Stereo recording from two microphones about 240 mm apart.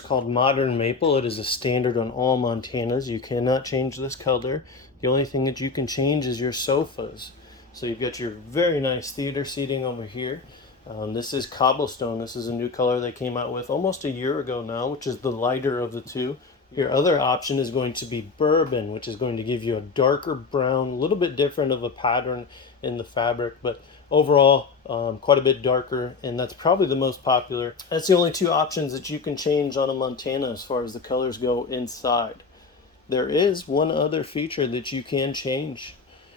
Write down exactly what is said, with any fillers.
It's called Modern Maple. It is a standard on all Montanas. You cannot change this color. The only thing that you can change is your sofas. So you've got your very nice theater seating over here. Um, this is Cobblestone. This is a new color they came out with almost a year ago now, which is the lighter of the two. Your other option is going to be Bourbon, which is going to give you a darker brown, a little bit different of a pattern in the fabric, but overall um, quite a bit darker, and that's probably the most popular. That's the only two options that you can change on a Montana as far as the colors go inside. There is one other feature that you can change.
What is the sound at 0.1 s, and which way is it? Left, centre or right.
Speech, left.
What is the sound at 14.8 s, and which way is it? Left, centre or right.
Speech, centre.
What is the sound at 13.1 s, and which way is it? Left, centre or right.
Speech, left.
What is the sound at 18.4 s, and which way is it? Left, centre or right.
Speech, left.